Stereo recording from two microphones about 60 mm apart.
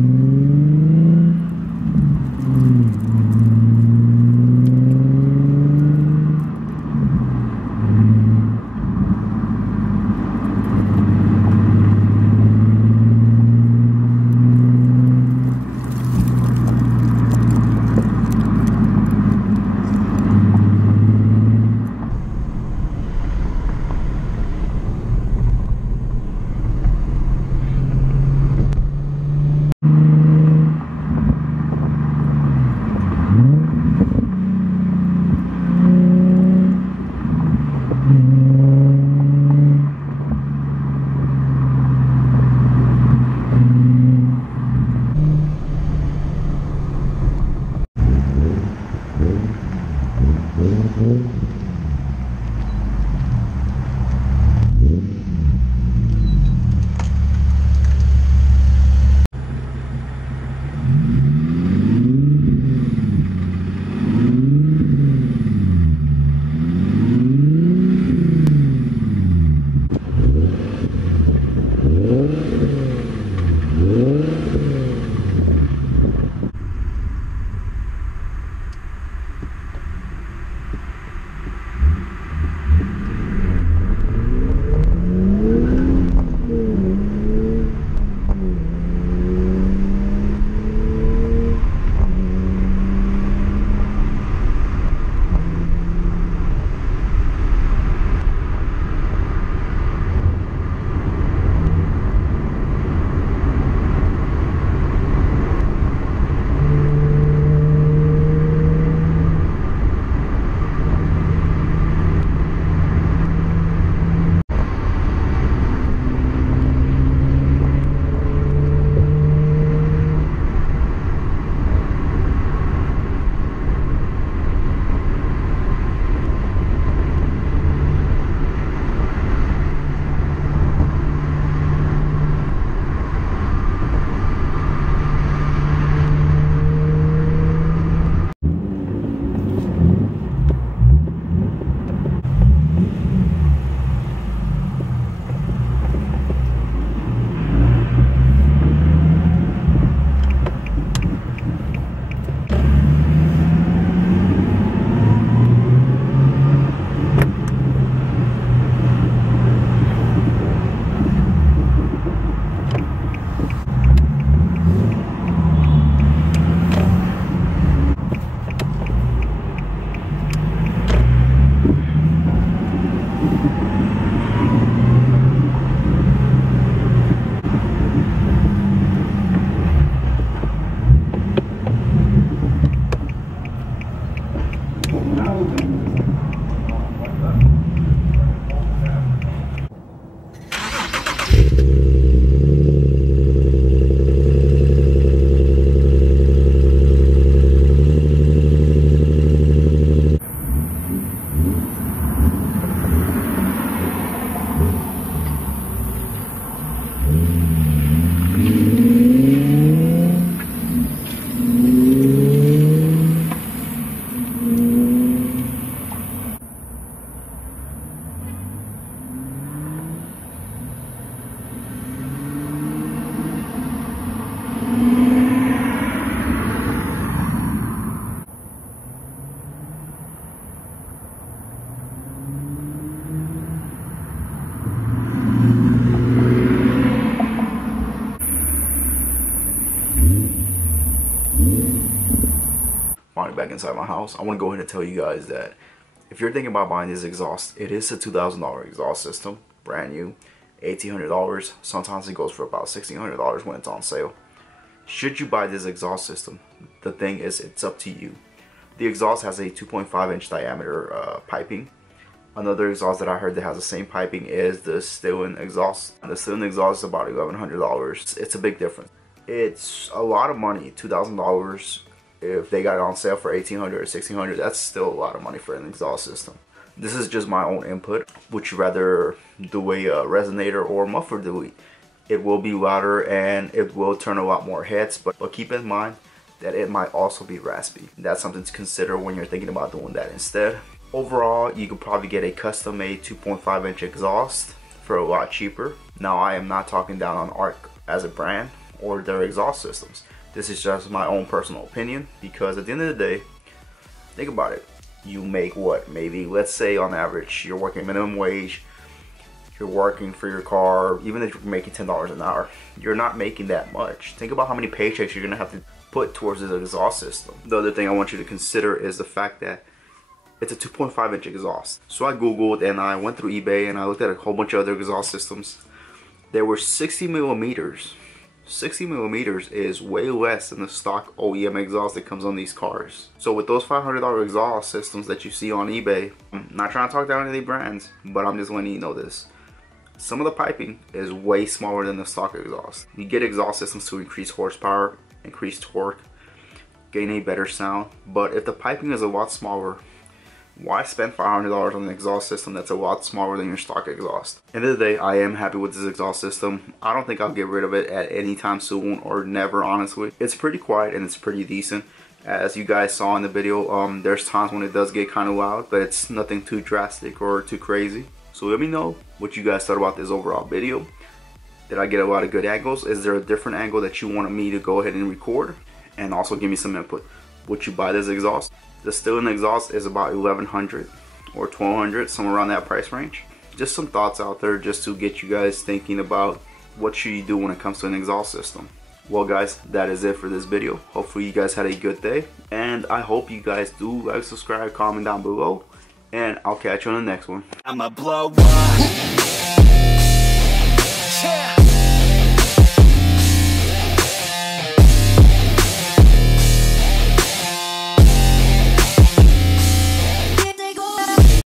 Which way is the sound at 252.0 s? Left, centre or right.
Centre.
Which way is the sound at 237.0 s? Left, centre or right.
Centre.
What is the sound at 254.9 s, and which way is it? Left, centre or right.
Speech, centre.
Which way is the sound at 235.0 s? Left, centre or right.
Right.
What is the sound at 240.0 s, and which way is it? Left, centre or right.
Vehicle, centre.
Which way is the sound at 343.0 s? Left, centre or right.
Centre.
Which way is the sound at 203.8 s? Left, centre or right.
Centre.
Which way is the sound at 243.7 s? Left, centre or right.
Centre.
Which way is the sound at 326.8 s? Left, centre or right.
Centre.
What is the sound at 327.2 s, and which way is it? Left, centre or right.
Speech, centre.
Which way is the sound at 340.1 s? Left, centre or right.
Centre.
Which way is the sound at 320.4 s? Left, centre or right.
Centre.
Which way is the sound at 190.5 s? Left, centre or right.
Centre.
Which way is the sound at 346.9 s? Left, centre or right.
Centre.